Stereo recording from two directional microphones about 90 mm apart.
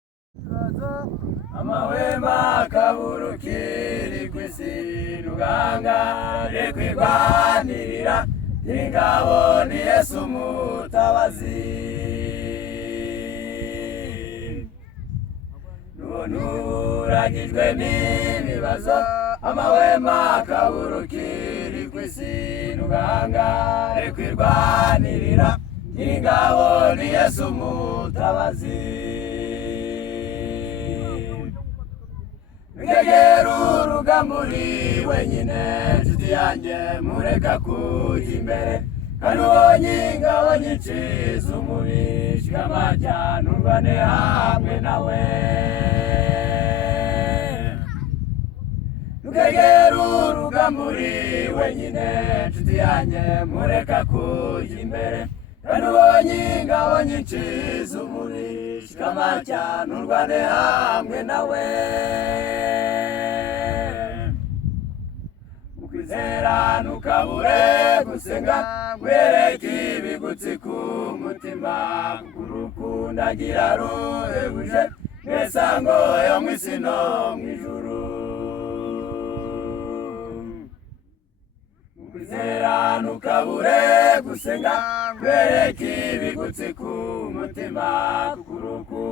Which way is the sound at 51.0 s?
20° right (ahead or behind).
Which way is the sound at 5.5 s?
15° right (ahead or behind).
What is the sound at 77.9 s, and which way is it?
A capella, 50° left (ahead or behind).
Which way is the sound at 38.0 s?
20° right (ahead or behind).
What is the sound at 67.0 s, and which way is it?
Choir, 20° right (ahead or behind).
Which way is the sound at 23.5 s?
15° right (ahead or behind).